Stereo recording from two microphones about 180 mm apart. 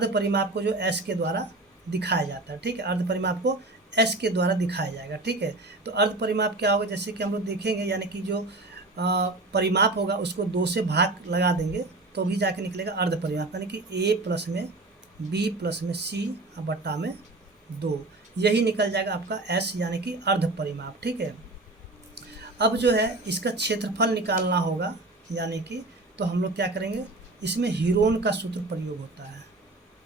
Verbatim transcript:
अर्ध परिमाप को जो एस के द्वारा दिखाया जाता है, ठीक है। अर्ध परिमाप को एस के द्वारा दिखाया जाएगा, ठीक है। तो अर्ध परिमाप क्या होगा, जैसे कि हम लोग देखेंगे, यानी कि जो आ, परिमाप होगा उसको दो से भाग लगा देंगे तो भी जाके निकलेगा अर्ध परिमाप, यानी कि ए प्लस में बी प्लस में सी बट्टा में दो, यही निकल जाएगा आपका एस, यानी कि अर्ध परिमाप, ठीक है। अब जो है इसका क्षेत्रफल निकालना होगा, यानी कि तो हम लोग क्या करेंगे, इसमें हीरोन का सूत्र प्रयोग होता है,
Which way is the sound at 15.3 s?
70° right (ahead or behind).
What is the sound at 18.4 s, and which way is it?
Speech, 70° right (ahead or behind).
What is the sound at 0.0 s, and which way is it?
Speech, 70° right (ahead or behind).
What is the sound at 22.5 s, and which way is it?
Speech, 70° right (ahead or behind).